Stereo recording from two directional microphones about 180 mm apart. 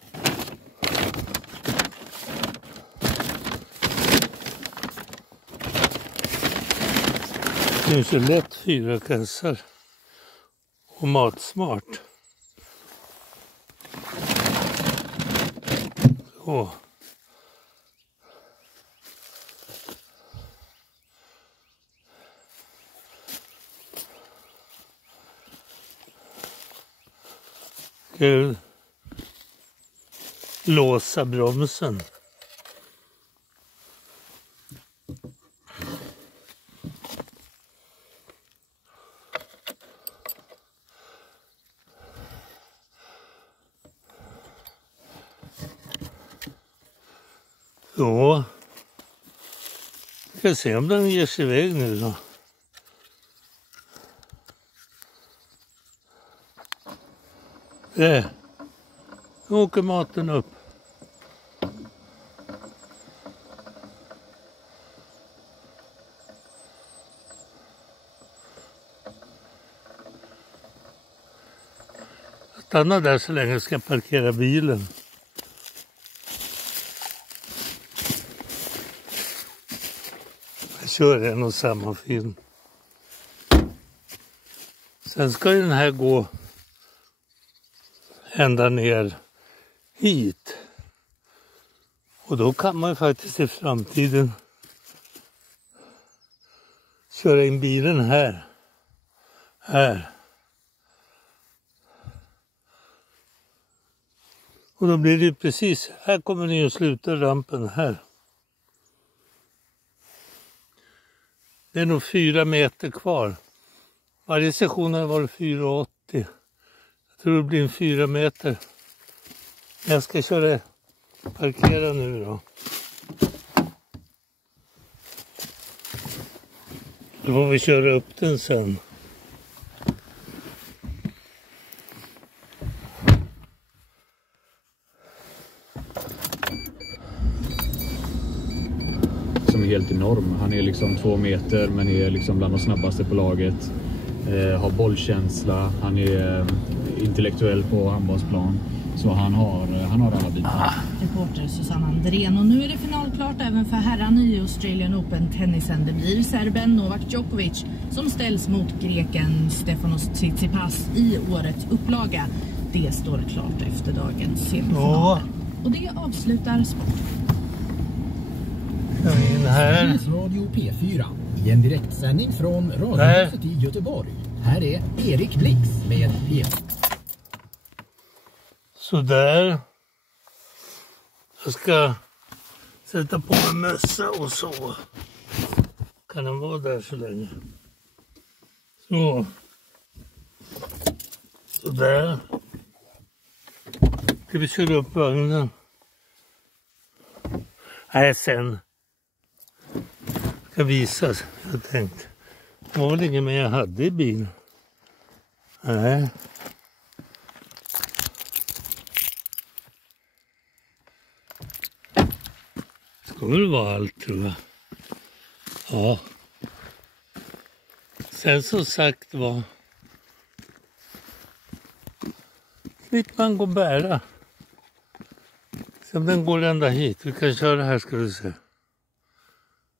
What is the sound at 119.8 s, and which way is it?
Speech, 15° right (ahead or behind).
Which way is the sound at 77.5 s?
40° left (ahead or behind).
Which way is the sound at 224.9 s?
60° left (ahead or behind).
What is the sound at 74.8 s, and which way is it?
Crumpling, 45° left (ahead or behind).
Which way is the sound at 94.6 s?
45° left (ahead or behind).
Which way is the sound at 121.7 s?
20° right (ahead or behind).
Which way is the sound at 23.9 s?
50° left (ahead or behind).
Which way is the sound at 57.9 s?
5° right (ahead or behind).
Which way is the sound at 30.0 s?
40° left (ahead or behind).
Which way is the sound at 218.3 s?
35° right (ahead or behind).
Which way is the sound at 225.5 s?
65° left (ahead or behind).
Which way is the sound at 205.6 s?
15° right (ahead or behind).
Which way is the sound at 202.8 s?
Centre (ahead or behind).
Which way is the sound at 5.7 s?
40° right (ahead or behind).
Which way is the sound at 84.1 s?
45° left (ahead or behind).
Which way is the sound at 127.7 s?
65° right (ahead or behind).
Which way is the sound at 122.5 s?
35° left (ahead or behind).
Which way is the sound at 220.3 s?
65° left (ahead or behind).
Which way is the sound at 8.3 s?
25° right (ahead or behind).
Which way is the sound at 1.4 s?
10° right (ahead or behind).